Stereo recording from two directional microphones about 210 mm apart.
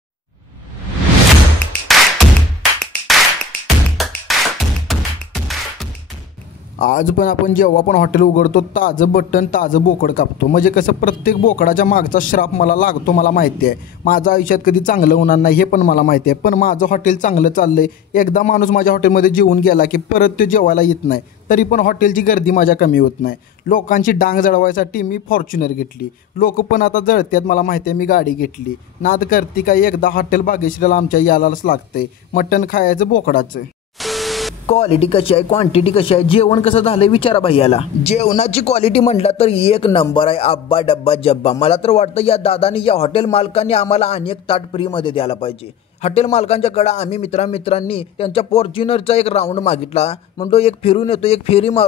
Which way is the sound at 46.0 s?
30° left (ahead or behind).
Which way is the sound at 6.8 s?
40° left (ahead or behind).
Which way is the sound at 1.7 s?
Centre (ahead or behind).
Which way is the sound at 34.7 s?
30° left (ahead or behind).